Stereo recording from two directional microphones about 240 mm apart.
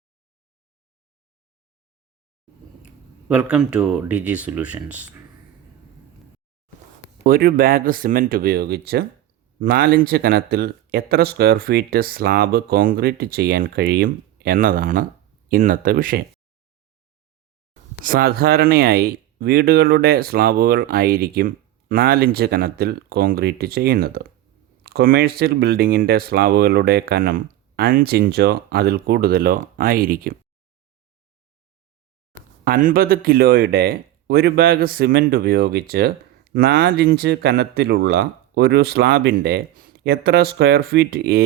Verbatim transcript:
Welcome to D G solutions. ഒരു bag cement ഉപയോഗിച്ച് നാലിഞ്ച് കനത്തിൽ എത്ര സ്ക്വയർ ഫീറ്റ് സ്ലാബ് കോൺക്രീറ്റ് ചെയ്യാൻ കഴിയും എന്നതാണ് ഇന്നത്തെ വിഷയം. സാധാരണയായി വീടുകളുടെ സ്ലാബുകൾ ആയിരിക്കും നാലിഞ്ച് കനത്തിൽ കോൺക്രീറ്റ് ചെയ്യുന്നത്. കൊമേഴ്സ്യൽ ബിൽഡിങ്ങിൻ്റെ സ്ലാബുകളുടെ കനം അഞ്ചിഞ്ചോ അതിൽ കൂടുതലോ ആയിരിക്കും. അൻപത് കിലോയുടെ ഒരു ബാഗ് സിമൻറ്റ് ഉപയോഗിച്ച് നാലിഞ്ച് കനത്തിലുള്ള ഒരു സ്ലാബിൻ്റെ എത്ര സ്ക്വയർ ഫീറ്റ്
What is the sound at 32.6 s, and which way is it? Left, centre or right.
Speech, right.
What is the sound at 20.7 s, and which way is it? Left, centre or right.
Speech, right.